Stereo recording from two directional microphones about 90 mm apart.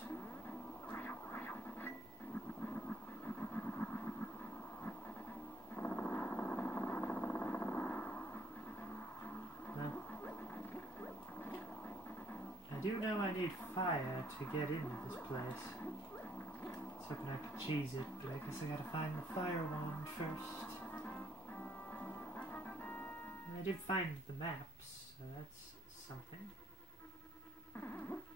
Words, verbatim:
I do know I need fire to get into this place. So I could cheese it, but I guess I gotta find the fire wand first. And I did find the maps, so that's something.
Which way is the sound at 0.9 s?
20° left (ahead or behind).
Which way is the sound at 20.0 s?
35° left (ahead or behind).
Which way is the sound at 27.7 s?
20° left (ahead or behind).